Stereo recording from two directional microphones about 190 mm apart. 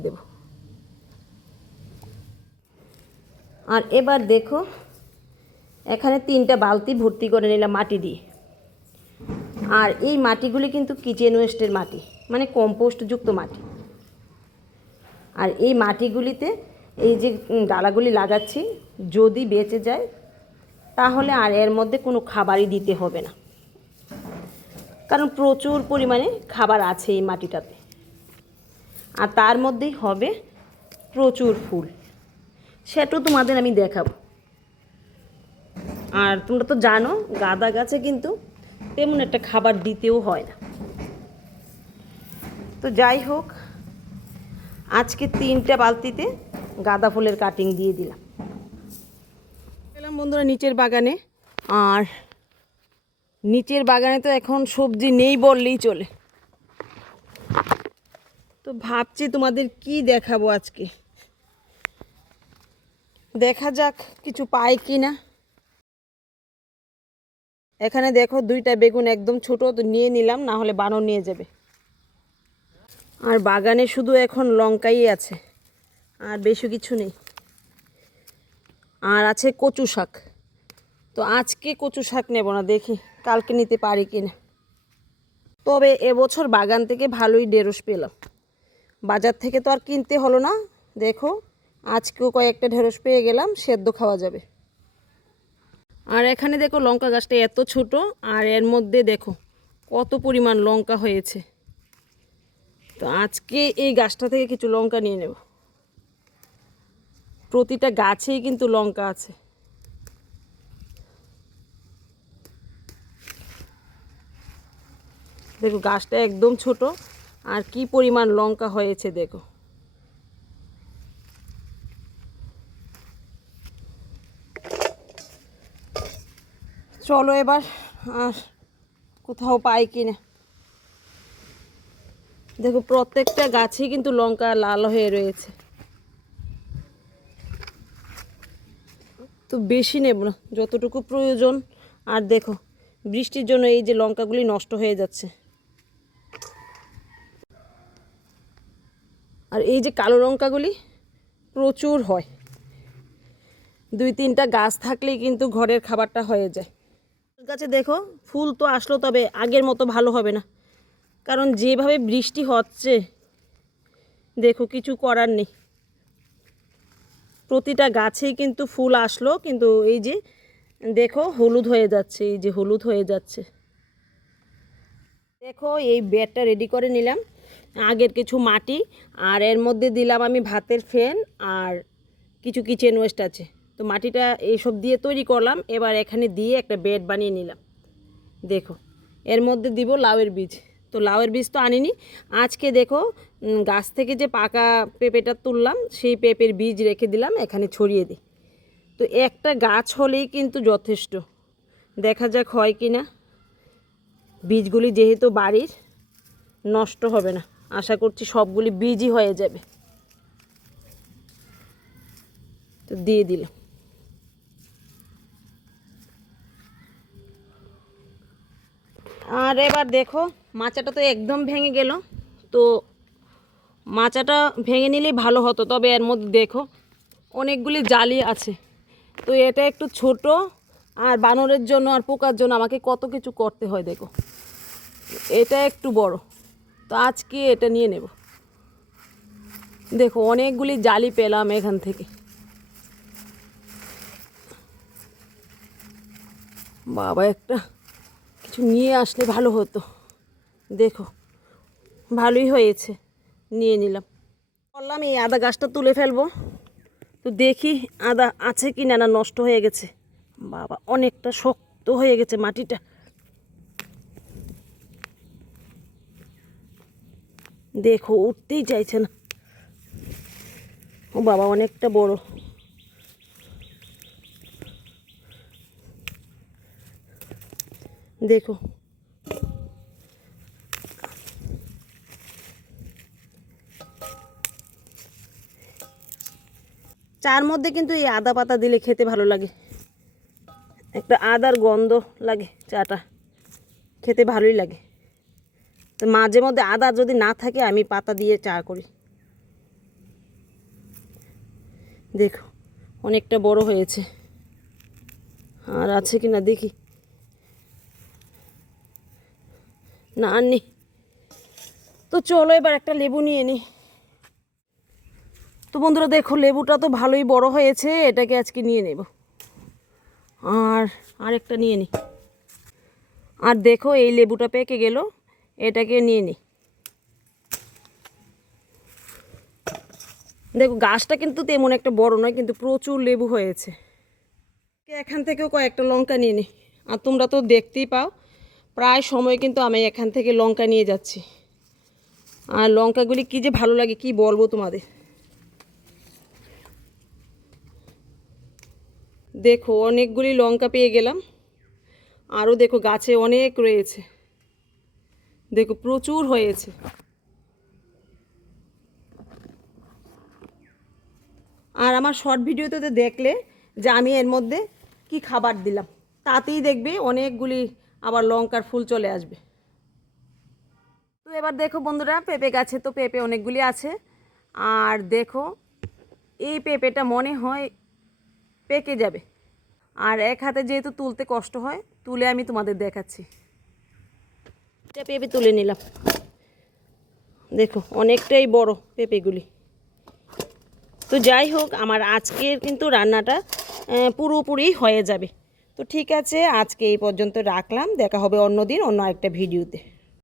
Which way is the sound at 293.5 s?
15° left (ahead or behind).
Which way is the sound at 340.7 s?
Centre (ahead or behind).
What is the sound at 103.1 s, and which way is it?
Speech, 30° left (ahead or behind).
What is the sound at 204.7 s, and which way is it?
Speech, 15° left (ahead or behind).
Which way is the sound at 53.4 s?
40° left (ahead or behind).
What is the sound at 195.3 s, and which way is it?
A woman's voice, 25° left (ahead or behind).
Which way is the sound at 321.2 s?
25° left (ahead or behind).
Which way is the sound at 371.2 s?
20° left (ahead or behind).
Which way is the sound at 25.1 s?
5° left (ahead or behind).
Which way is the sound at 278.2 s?
20° left (ahead or behind).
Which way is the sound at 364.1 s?
20° left (ahead or behind).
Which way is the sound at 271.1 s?
15° left (ahead or behind).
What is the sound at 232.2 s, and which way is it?
Speech, 45° left (ahead or behind).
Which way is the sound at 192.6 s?
25° left (ahead or behind).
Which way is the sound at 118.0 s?
25° left (ahead or behind).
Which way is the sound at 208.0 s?
25° left (ahead or behind).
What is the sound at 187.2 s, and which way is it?
Speech, 35° left (ahead or behind).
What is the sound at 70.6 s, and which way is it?
Speech, 5° left (ahead or behind).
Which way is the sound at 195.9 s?
50° left (ahead or behind).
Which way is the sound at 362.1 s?
10° left (ahead or behind).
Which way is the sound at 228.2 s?
30° left (ahead or behind).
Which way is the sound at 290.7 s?
15° left (ahead or behind).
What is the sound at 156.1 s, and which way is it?
Speech, 10° left (ahead or behind).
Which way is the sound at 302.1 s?
15° left (ahead or behind).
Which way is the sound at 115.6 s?
10° left (ahead or behind).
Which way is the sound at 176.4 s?
45° left (ahead or behind).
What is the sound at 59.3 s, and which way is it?
Speech, 30° left (ahead or behind).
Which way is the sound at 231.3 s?
65° left (ahead or behind).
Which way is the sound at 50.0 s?
60° left (ahead or behind).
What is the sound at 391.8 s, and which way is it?
Speech, 10° left (ahead or behind).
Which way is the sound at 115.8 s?
30° left (ahead or behind).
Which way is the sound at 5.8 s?
20° left (ahead or behind).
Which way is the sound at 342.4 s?
25° left (ahead or behind).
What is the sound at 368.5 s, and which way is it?
A woman's voice, 30° left (ahead or behind).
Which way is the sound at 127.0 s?
35° left (ahead or behind).